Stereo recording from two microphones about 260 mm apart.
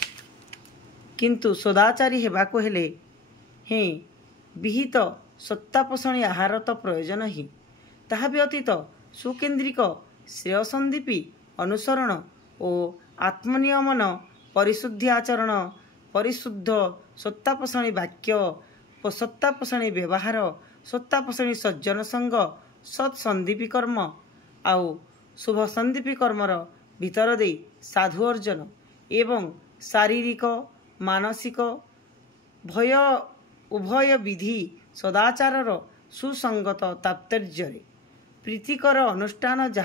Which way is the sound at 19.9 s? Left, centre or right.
Centre.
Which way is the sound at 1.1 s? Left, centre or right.
Centre.